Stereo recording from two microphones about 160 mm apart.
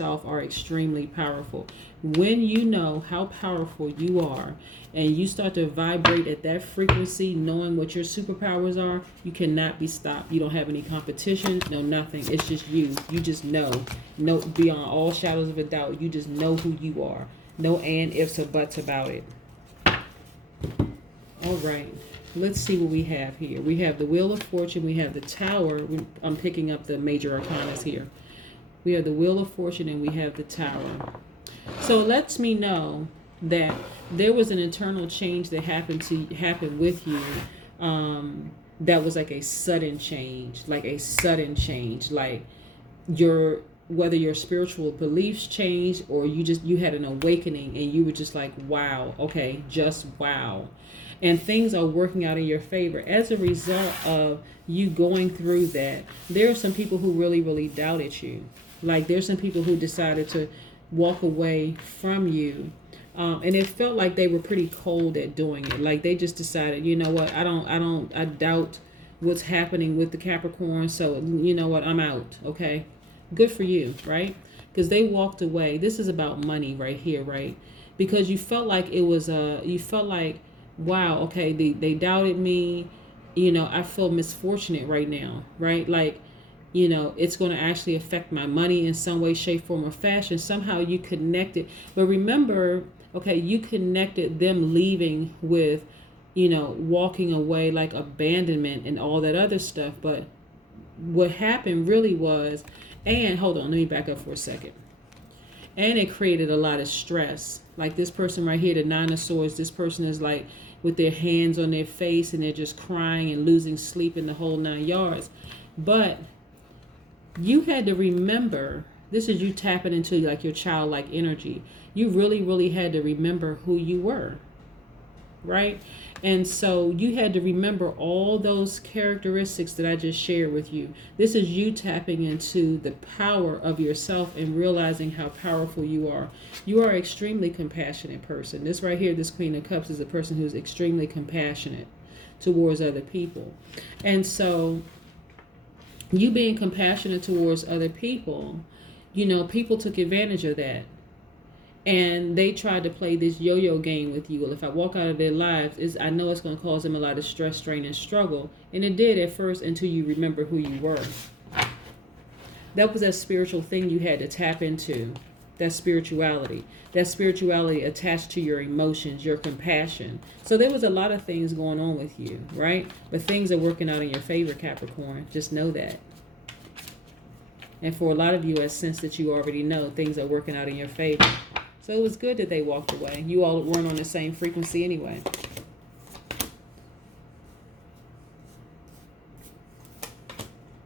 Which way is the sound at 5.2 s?
55° right (ahead or behind).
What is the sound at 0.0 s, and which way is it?
Speech, 50° right (ahead or behind).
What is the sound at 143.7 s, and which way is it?
Speech, 60° right (ahead or behind).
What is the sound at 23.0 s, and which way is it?
Speech, 50° right (ahead or behind).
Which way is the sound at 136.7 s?
50° right (ahead or behind).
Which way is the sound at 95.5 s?
55° right (ahead or behind).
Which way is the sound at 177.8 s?
55° right (ahead or behind).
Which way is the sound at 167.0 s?
50° right (ahead or behind).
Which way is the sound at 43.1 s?
50° right (ahead or behind).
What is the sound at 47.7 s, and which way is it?
Speech, 60° right (ahead or behind).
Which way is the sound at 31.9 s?
55° right (ahead or behind).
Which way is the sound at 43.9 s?
55° right (ahead or behind).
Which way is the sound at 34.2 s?
55° right (ahead or behind).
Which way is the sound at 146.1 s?
60° right (ahead or behind).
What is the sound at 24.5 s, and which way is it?
Speech, 55° right (ahead or behind).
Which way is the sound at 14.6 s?
50° right (ahead or behind).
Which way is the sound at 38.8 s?
55° right (ahead or behind).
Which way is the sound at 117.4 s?
55° right (ahead or behind).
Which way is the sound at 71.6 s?
55° right (ahead or behind).